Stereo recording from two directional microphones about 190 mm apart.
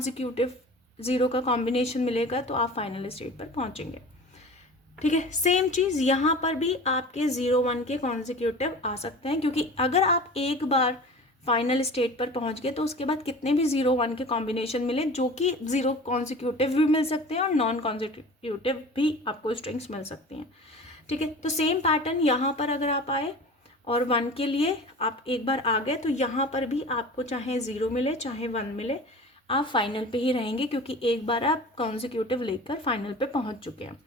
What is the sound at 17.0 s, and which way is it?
A woman's voice, 30° left (ahead or behind).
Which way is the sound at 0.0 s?
35° left (ahead or behind).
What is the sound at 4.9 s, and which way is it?
A woman's voice, 40° left (ahead or behind).